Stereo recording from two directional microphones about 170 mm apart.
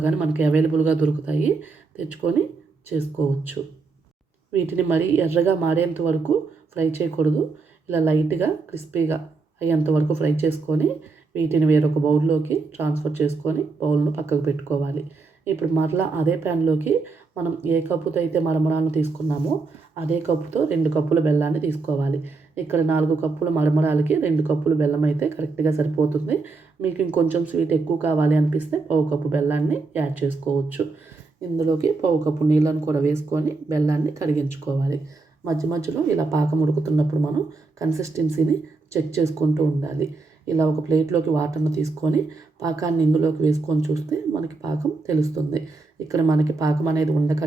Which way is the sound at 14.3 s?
15° right (ahead or behind).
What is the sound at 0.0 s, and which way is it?
Speech, 10° right (ahead or behind).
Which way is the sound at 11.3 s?
10° right (ahead or behind).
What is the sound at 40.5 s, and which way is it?
Speech, 20° right (ahead or behind).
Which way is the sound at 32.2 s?
20° right (ahead or behind).